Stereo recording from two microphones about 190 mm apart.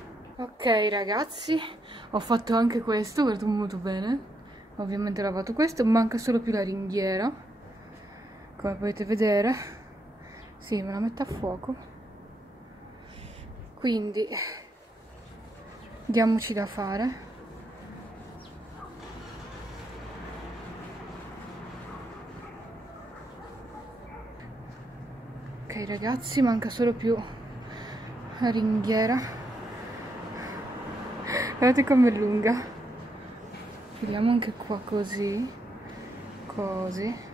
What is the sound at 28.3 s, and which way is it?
Speech, 20° right (ahead or behind).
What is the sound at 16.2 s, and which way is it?
A woman's voice, 20° right (ahead or behind).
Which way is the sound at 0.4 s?
20° right (ahead or behind).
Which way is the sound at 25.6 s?
20° right (ahead or behind).